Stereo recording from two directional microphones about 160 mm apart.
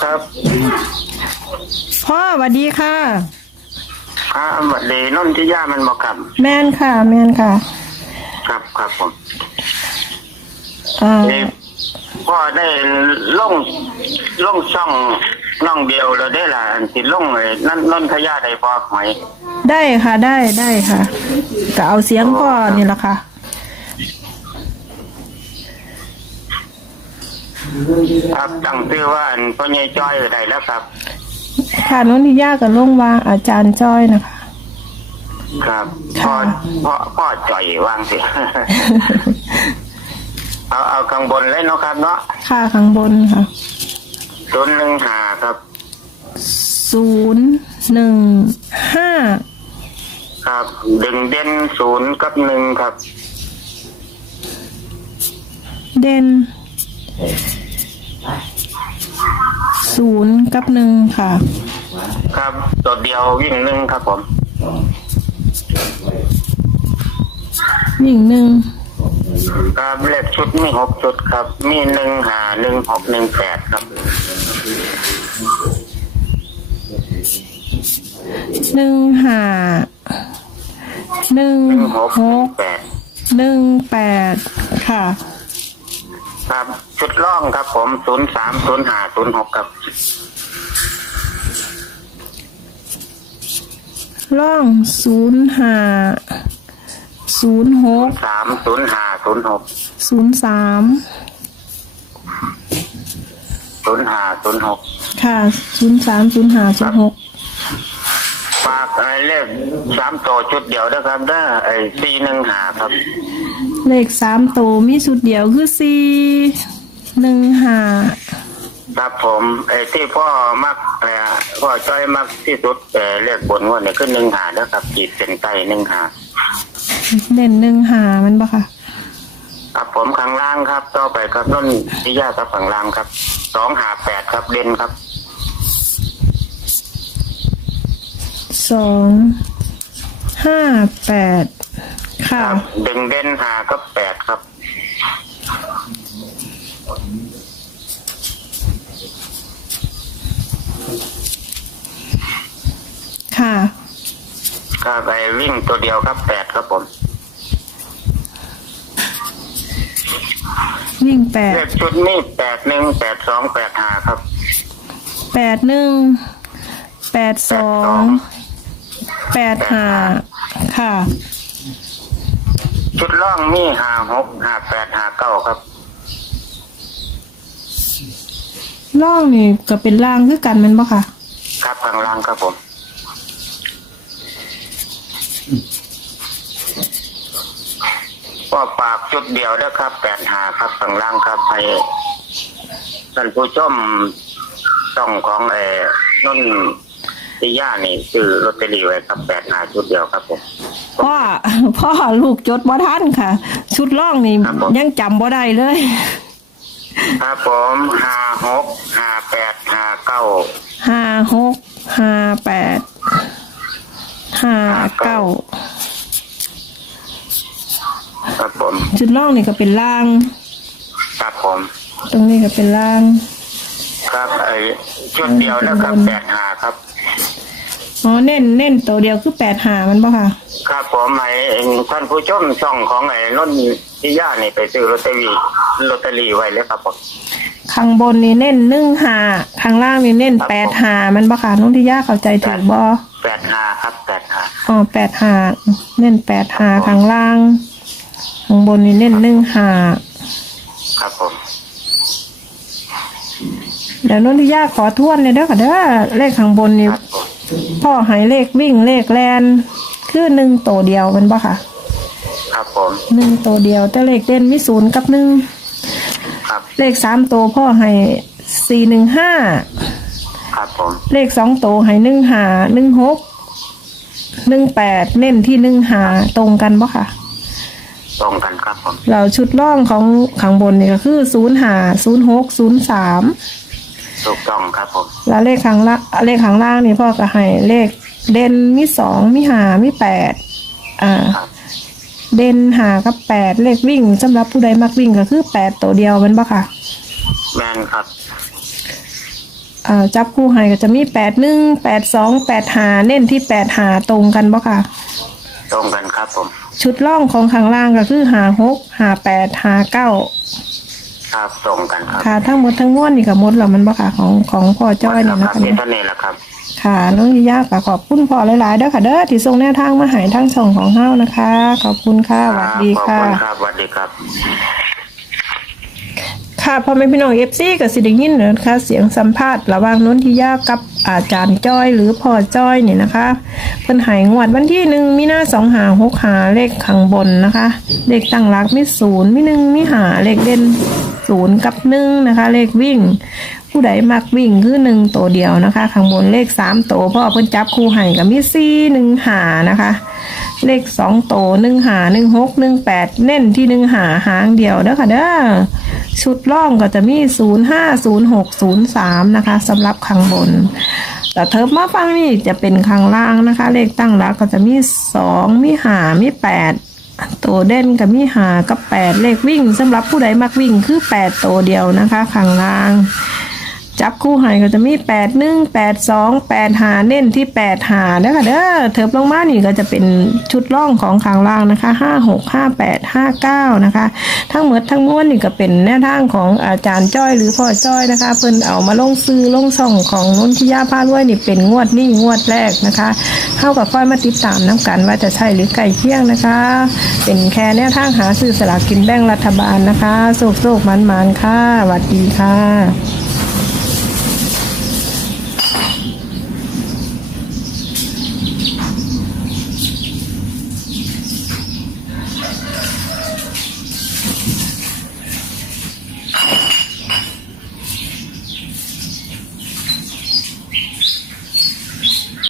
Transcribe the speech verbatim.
ครับพ่อสวัสดีค่ะอ่าสวัสดีนนทิยามันบอกครับแม่นค่ะแม่นค่ะครับครับผมอ่าพ่อได้ล่องล่องช่องน้องเดียวเราได้ละติดล่องเลยนั่นนนทิยาได้พ่อหอยได้ค่ะได้ได้ค่ะก็เอาเสียงพ่อนี่แหละค่ะครับตั้งชื่อว่าพ่อใหญ่จ้อยได้แล้วครับค่ะนนทิยากับล่องวางอาจารย์จ้อยนะคะครับพ่อพ่อพ่อจ่อยวางสิเอาเอาข้างบนเลยเนาะครับเนาะค่ะข้างบนค่ะศูนย์หนึ่งห้าครับศูนย์หนึ่งห้าครับดึงเด่นศูนย์กับหนึ่งครับเด่นศูนย์กับหนึ่งค่ะครับตัวเดียววิ่งหนึ่งครับผมวิ่งหนึ่งครับเลขชุดมีหกชุดครับมีหนึ่งห้าหนึ่งหกหนึ่งแปดครับหนึ่งห้าหนึ่งหกแปดหนึ่งแปดค่ะครับชุดล่องครับผมศูนย์สามศูนย์ห้าศูนย์หกครับล่องศูนย์ห้าศูนย์หกสามศูนย์ห้าศูนย์หกศูนย์สามศูนย์ห้าศูนย์หกค่ะศูนย์สามศูนย์ห้าศูนย์หกฝากอะไรเลขสามตัวชุดเดียวนะครับได้ไอ้สี่หนึ่งห้าครับเลขสามตัวมีชุดเดียวคือสี่หนึ่งห้าครับผมไอ้ที่พ่อมักไอ้พ่อจ้อยมักที่สุดแต่เลขบนว่าเนี่ยคือหนึ่งห้าแล้วครับขีดเส้นใต้หนึ่งห้าเด่นหนึ่งห้ามันปะคะครับผมข้างล่างครับต่อไปครับต้นพิยาครับข้างล่างครับสองห้าแปดครับเด่นครับสองห้าแปดค่ะดึงเด่นห้าก็แปดครับค่ะก็ไปวิ่งตัวเดียวครับแปดครับผมวิ่งแปดเลขชุดนี้แปดหนึ่งแปดสองแปดห้าครับแปดหนึ่งแปดสองแปดห้าค่ะชุดล่องมีห้าหกห้าแปดห้าเก้าครับล่องนี่ก็เป็นล่างคือกันมันปะคะครับข้างล่างครับผมก็ปากจุดเดียวนะครับแปดหาครับข้างล่างครับให้ท่านผู้ชมต้องของเอ่อนุ่นทิยานี่คือลอตเตอรี่ไว้ครับแปดหาชุดเดียวครับผมพ่อพ่อลูกจดบ่ทันค่ะชุดล่องนี่ยังจำบ่ได้เลยครับผมห้าหกห้าแปดห้าเก้าห้าหกห้าแปดห้าเก้า ครับผมจุดน่องนี่ก็เป็นล่างครับผมตรงนี้ก็เป็นล่างครับไอ้ชุดเดียวนะครับแปดหาครับอ๋อเน้นเน้นตัวเดียวคือแปดหามันป่ะค่ะครับผมไอ้ท่านผู้ชมช่องของไอ้นนทิยานี่ไปซื้อลอตเตอรี่ลอตเตอรี่ไว้แล้วครับผมข้างบนนี่เน้นหนึ่งหาข้างล่างนี่เน้นแปดหามันป่ะค่ะนนทิยาเข้าใจถูกบ่แปดหาครับแปดหาอ๋อแปดหาเน้นแปดหาข้างล่างข้างบนนี่เน้นหนึ่งหาครับผมเดี๋ยวนนทิยาขอทวนเลยเด้อค่ะเด้อเลขข้างบนนี่พ่อหายเลขวิ่งเลขแลนคือหนึ่งตัวเดียวมันป่ะค่ะครับผมหนึ่งตัวเดียวแต่เลขเด่นมีศูนย์กับหนึ่งครับเลขสามตัวพ่อให้สี่หนึ่งห้าครับผมเลขสองตัวให้หนึ่งหาหนึ่งหกหนึ่งแปดเน้นที่หนึ่งหาตรงกันป่ะค่ะตรงกันครับผมเราชุดล่องของข้างบนนี่ก็คือศูนย์หาศูนย์หกศูนย์สามถูกต้องครับผมแล้วเลขข้างล่างเลขข้างล่างนี่พ่อก็ให้เลขเด่นมีสองมีหามีแปดอ่าเด่นหากับแปดเลขวิ่งสำหรับผู้ใดมักวิ่งก็คือแปดตัวเดียวมันป่ะค่ะแม่นครับอ่าจับคู่ให้ก็จะมีแปดหนึ่งแปดสองแปดหาเน้นที่แปดหาตรงกันป่ะค่ะตรงกันครับผมชุดล่องของข้างล่างก็คือหาหกหาแปดหาเก้าครับตรงกันครับค่ะทั้งหมดทั้งมวลนี่กับมดแล้วมันบ่ค่ะของของพ่อจ้อยนี่นะคะนี่เท่านี้แหละครับค่ะน้องยากขอบคุณพ่อหลายๆเด้อค่ะเด้อที่ส่งแนวทางมาให้ทั้งช่องของเฮานะคะขอบคุณค่ะสวัสดีค่ะขอบคุณครับสวัสดีครับค่ะพ่อแม่พี่น้อง เอฟ ซี ก็สิได้ยินนะคะเสียงสัมภาษณ์ระหว่างนนทิยากับอาจารย์จ้อยหรือพ่อจ้อยนี่นะคะเพิ่นให้งวดวันที่หนึ่งมีนาสองห้าหกห้าเลขข้างบนนะคะเลขตั้งหลักมีศูนย์มีหนึ่งมีห้าเลขเด่นศูนย์กับหนึ่งนะคะเลขวิ่งผู้ใดมักวิ่งคือหนึ่งตัวเดียวนะคะข้างบนเลขสามตัวพ่อเพิ่นจับคู่ให้ก็มีสี่หนึ่งห้านะคะเลขสองตัวหนึ่งห้าหนึ่งหกหนึ่งแปดเน้นที่หนึ่งห้าหางเดียวเด้อค่ะเด้อชุดล่องก็จะมีศูนย์ห้าศูนย์หกศูนย์สามนะคะสำหรับข้างบนแต่เทิบมาฟังนี่จะเป็นข้างล่างนะคะเลขตั้งหลักก็จะมีสองมีห้ามีแปดตัวเด่นกับมีห้ากับแปดเลขวิ่งสำหรับผู้ใดมักวิ่งคือแปดตัวเดียวนะคะข้างล่างจับคู่ให้ก็จะมีแปดหนึ่งแปดสองแปดหาเน้นที่แปดหาเด้อค่ะเด้อเทิบลงมานี่ก็จะเป็นชุดล่องของข้างล่างนะคะห้าหกห้าแปดห้าเก้านะคะทั้งหมดทั้งมวลนี่ก็เป็นแนวทางของอาจารย์จ้อยหรือพ่อจ้อยนะคะเพิ่นเอามาลงซื้อลงช่องของนนทิยาพารวยนี่เป็นงวดนี้งวดแรกนะคะเข้ากับค่อยมาติดตามน้ำกันว่าจะใช่หรือไก่เที่ยงนะคะเป็นแค่แนวทางหาซื้อสลากกินแบ่งรัฐบาลนะคะโศกโศกมันมันค่ะสวัสดีค่ะ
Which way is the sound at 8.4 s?
20° right (ahead or behind).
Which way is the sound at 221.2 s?
25° right (ahead or behind).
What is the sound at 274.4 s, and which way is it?
Speech, 5° left (ahead or behind).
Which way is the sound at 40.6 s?
25° right (ahead or behind).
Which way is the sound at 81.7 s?
15° right (ahead or behind).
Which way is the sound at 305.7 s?
25° right (ahead or behind).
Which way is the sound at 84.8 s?
40° left (ahead or behind).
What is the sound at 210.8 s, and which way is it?
Speech, 70° left (ahead or behind).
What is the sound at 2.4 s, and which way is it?
Speech, 90° left.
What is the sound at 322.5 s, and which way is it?
Speech, 25° right (ahead or behind).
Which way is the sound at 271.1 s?
10° left (ahead or behind).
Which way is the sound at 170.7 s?
45° left (ahead or behind).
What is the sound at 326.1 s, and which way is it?
A woman's voice, centre (ahead or behind).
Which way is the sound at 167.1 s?
80° left.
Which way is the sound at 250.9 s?
25° right (ahead or behind).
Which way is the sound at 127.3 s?
85° left.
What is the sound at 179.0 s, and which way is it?
Speech, 30° left (ahead or behind).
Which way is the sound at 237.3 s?
20° left (ahead or behind).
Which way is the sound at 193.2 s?
25° right (ahead or behind).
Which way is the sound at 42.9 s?
50° left (ahead or behind).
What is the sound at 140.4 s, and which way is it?
Speech, 50° left (ahead or behind).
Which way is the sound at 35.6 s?
25° right (ahead or behind).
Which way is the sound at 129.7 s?
25° right (ahead or behind).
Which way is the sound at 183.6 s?
25° right (ahead or behind).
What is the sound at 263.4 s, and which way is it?
Speech, 40° left (ahead or behind).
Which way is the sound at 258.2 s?
15° left (ahead or behind).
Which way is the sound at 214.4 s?
80° left.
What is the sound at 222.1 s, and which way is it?
Speech, 45° left (ahead or behind).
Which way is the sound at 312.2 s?
Centre (ahead or behind).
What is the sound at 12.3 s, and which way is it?
Speech, 20° right (ahead or behind).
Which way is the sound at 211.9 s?
75° left (ahead or behind).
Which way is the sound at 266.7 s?
15° left (ahead or behind).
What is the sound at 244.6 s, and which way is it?
Speech, 5° left (ahead or behind).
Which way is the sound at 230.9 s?
25° right (ahead or behind).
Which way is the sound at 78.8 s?
65° left (ahead or behind).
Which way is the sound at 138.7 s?
60° left (ahead or behind).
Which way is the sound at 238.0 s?
15° left (ahead or behind).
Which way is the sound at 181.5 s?
25° right (ahead or behind).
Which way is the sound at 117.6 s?
90° left.